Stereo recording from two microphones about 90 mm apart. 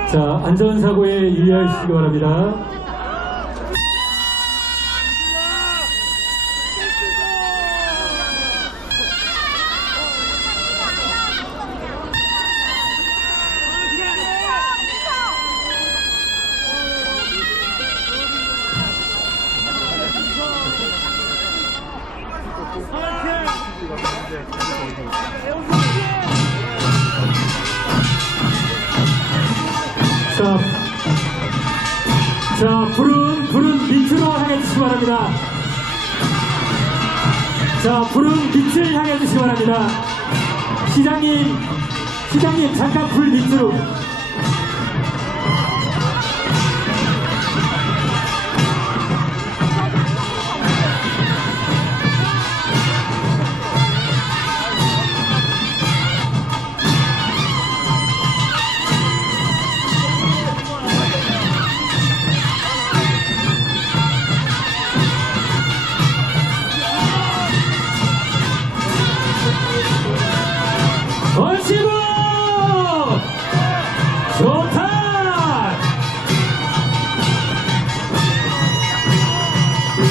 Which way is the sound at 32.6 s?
30° right (ahead or behind).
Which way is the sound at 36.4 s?
5° left (ahead or behind).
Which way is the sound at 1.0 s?
35° right (ahead or behind).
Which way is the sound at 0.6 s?
25° right (ahead or behind).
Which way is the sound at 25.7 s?
5° left (ahead or behind).